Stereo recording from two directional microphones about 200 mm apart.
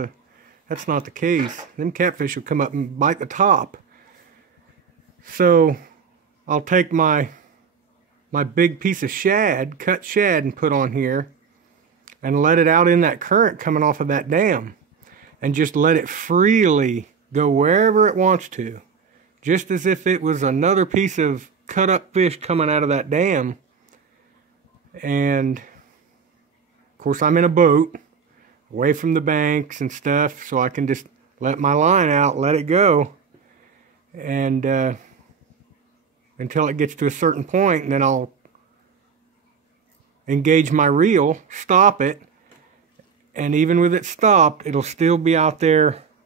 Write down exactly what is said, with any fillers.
That's not the case. Them catfish will come up and bite the top. So I'll take my my big piece of shad, cut shad, and put on here and let it out in that current coming off of that dam, and just let it freely go wherever it wants to, just as if it was another piece of cut up fish coming out of that dam. And of course I'm in a boat away from the banks and stuff, so I can just let my line out, let it go, and uh, until it gets to a certain point, and then I'll engage my reel, stop it, and even with it stopped, it'll still be out there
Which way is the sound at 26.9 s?
40° right (ahead or behind).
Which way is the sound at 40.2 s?
40° right (ahead or behind).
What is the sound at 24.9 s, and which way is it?
Speech, 40° right (ahead or behind).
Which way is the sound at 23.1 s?
40° right (ahead or behind).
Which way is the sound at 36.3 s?
40° right (ahead or behind).